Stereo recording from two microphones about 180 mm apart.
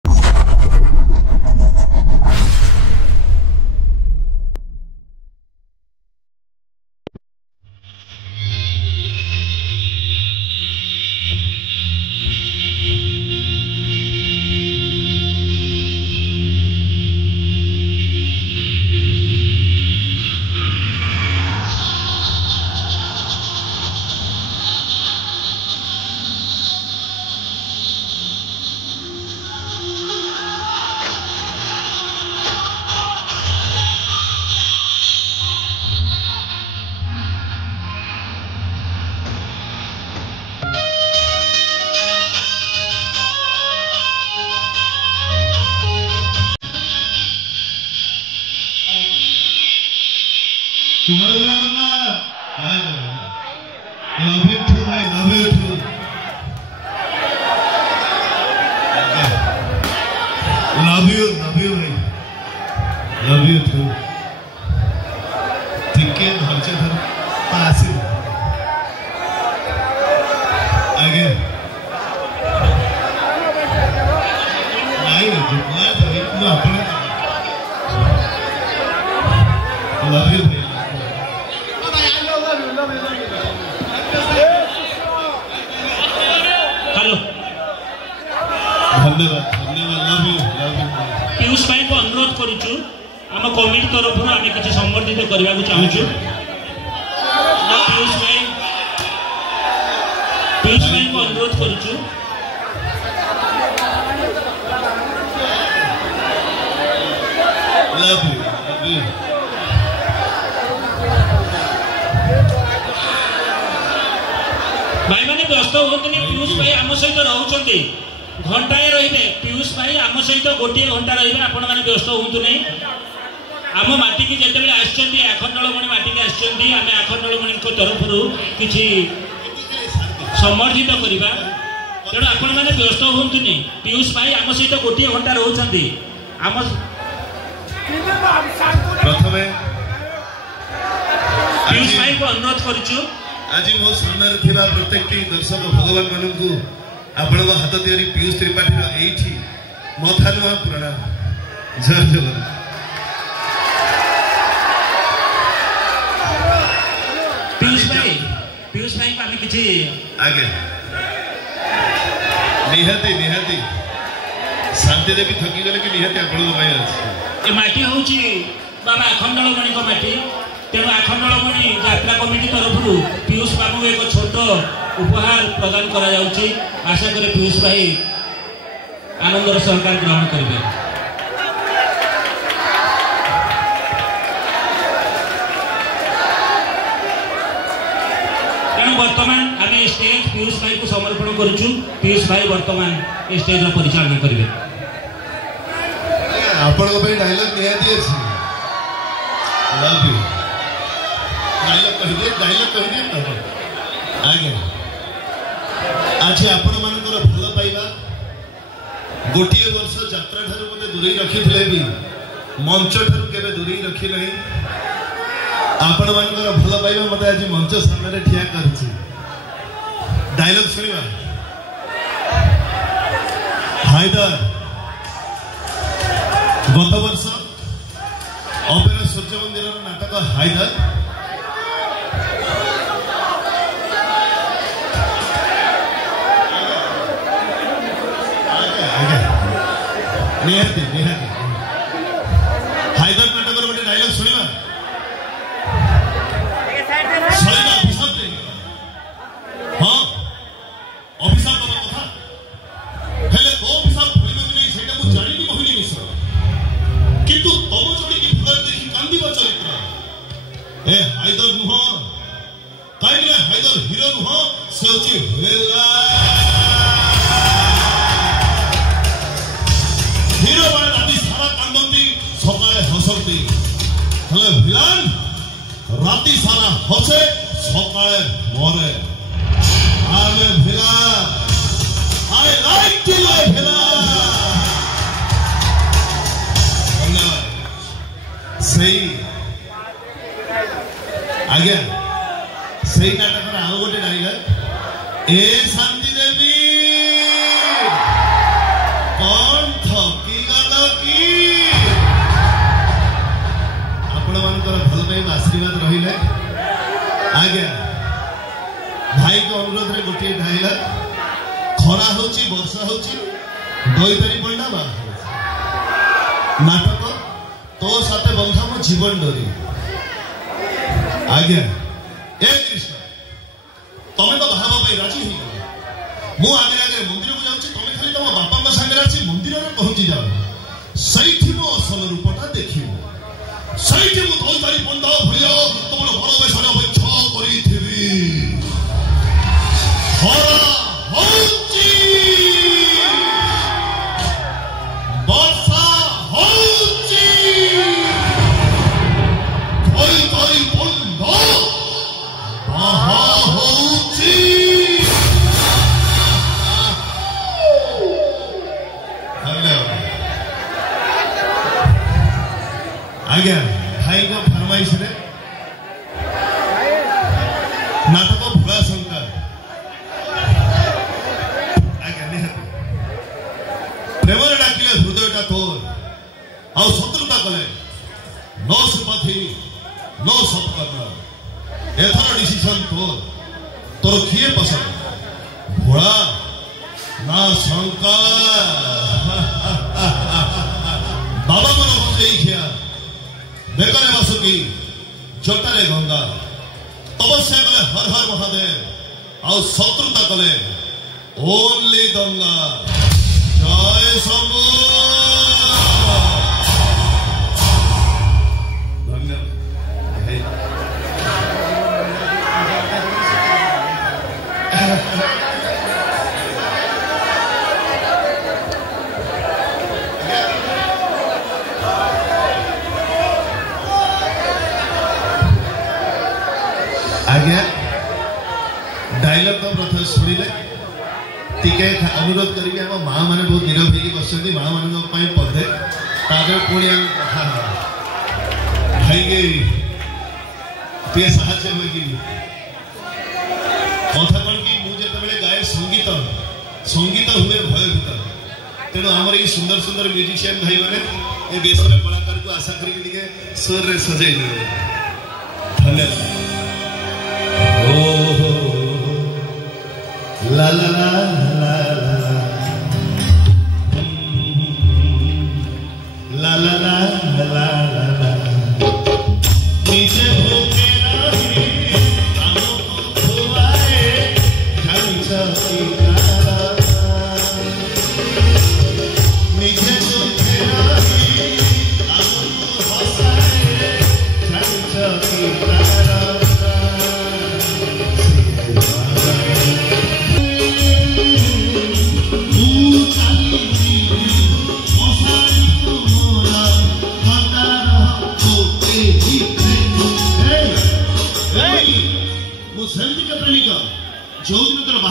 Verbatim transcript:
Love you too, I love you too. Love you, love you, love you too. Thinking, Hershey थर पासिल. Again. नहीं, जितना था इतना अपने. Love you. धन्यवाद धन्यवाद love you love you Piyush भाई को अनुरोध करूछु हम कमिटी तरफ आम किसी संबर्धित करने को चाहूँ पीयूष भाई पीयूष भाई को अनुरोध करूछु लव यू लव यू भाई मैंने व्यस्त हूँ पीयूष भाई आम सहित रोचे घंटाए रही पीयूष भाई आम सहित गोटे घंटा रही आपण मैंने व्यस्त हूँ नहीं आम माटी की जिते आखंडलमणि माटी की आम आखंडलमणि तरफ किसी समर्थित करवा तेणु आपण मैंने व्यस्त हूँ नहीं पीयूष भाई आम सहित गोटे घंटा रोचे आम प्रथम पीयूष भाई को अनुरोध करूँ आज मो सामने थिबा प्रत्येक दर्शक भगवान मानू आपण हाथ तैयारी पीयूष त्रिपाठी एठी मथा नुआ प्रणाम जय जगन्नाथ पीयूष भाई पीयूष भाई को आम किसी आगे निहाती निहाती शांति देवी थकी गले कि निहाती आपण ये माटी हूँ बाबा आखंडलमणि माटी तेणु आखंडलमणि यात्रा कमिटी तरफ पीयूष बाबू एक छोट उपहार प्रदान करा जाउची आशा करे पीयूष भाई आनंदर सरकार ग्रहण करेंगे तेणु वर्तमान आम स्टेज पीयूष भाई को समर्पण करुचु पीयूष भाई वर्तमान स्टेज परिचालन करेंगे आपण डायलॉग निहाती अछि लव यू डायलॉग कह दे डायलॉग कह दे आगे आज आपण मानकर भल पाइबा गोटे वर्ष यात्रा ठार मत दूरे रखी भी मंच ठार के दूरे रखी ना आपण मानकर भल पाइबा मत आज मंच सामने ठिया कर डायलॉग सुनिबा हायदर गत वर्ष अपेरा सूर्य मंदिर नाटक हायदर निहाती निहाती हायदर नाटक गोटे डायलॉग सुनिबा सैदा अभिशाप दे हाँ अभिशाप दबा कथा हेले को अभिशाप भइबो कि नहीं सेटा मु जानिनी मोहिनी मिश्र किंतु तब जोड़ी की भगत देखि कांदिबा चरित्र ए हाइदर नुह काइले हाइदर हिरो नुह सेउची हेला हिरो बाय राती सारा कांदंती सकाळे हसंती हेले भिलान राती सारा हसे सकाळे मरे आमे भिला I like to live भिला सही आगे सही नाटक रा आउ गोटे डायलॉग ए शांति देवी कौन थकी गल की आपण मानकर भल टाइम आशीर्वाद रहिले आगे भाई को अनुरोध रे गोटे डायलॉग खरा होची वर्षा होची दई तारी पड़ना बा नाटक तो साथे बंधा मो जीवन डरी आज्ञा ए कृष्ण तमे तो बाहा बाबा राजी ही मु आगे आगे मंदिर को जाउछी तमे खाली तम बापा का संगे आछि मंदिर रे पहुंची जाओ सहीठी मो असल रूपटा देखिबो सहीठी मो दई तारी बंधा भइयो तमर बड़ बेसन इच्छा करिथिबी हरा होची वर्षा होची कोई कोई बंधा बाहा होची आज्ञा भाई को फरमाइश रे नाटक भोला शंकर आज्ञा निहती प्रेमरे डाकिले हृदयटा तोर आ शत्रुता कले नो सुपथि नो सपकर्ण एथर डिसीजन तोर तोर किए पसंद भोला ना शंकर बाबा मन बंजई खिया बेकरे बासुकी जटारे गंगा तपस्या कले हर हर महादेव आ शत्रुता कले ओनली गंगा जय शंभु आज्ञा डायलॉग तो प्रथम शुणिले टिके अनुरोध करी हम माँ मैंने बहुत नीरव होगी बस माँ मान पदे तादर पुणी भाई टे साहय होगी कथा कौन कि मुझे गाए संगीत संगीत हुए भयभीत तेणु आमर ये सुंदर सुंदर म्यूजिशियन भाई मैंने देशर कलाकार को आशा करके स्वर रे सजाई देवे धन्यवाद ला ला ला ला ला ला ला ला ला नीचे होके रही कानों को खुआए जानी चाहती नीचे होके रही कानों को हंसाए जानी चाहती जो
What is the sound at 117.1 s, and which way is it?
Speech, 35° left (ahead or behind).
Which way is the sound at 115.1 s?
35° left (ahead or behind).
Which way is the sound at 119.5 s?
30° left (ahead or behind).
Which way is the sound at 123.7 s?
30° left (ahead or behind).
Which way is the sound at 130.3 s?
30° left (ahead or behind).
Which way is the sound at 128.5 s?
35° left (ahead or behind).